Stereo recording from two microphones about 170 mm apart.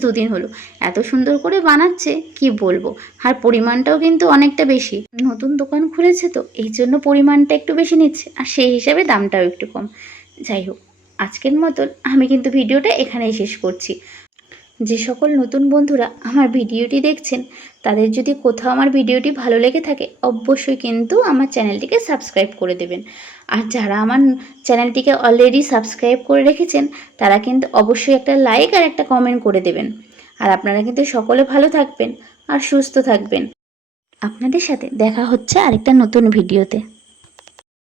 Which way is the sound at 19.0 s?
10° right (ahead or behind).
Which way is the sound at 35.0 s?
30° right (ahead or behind).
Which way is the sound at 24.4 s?
10° right (ahead or behind).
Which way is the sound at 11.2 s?
10° right (ahead or behind).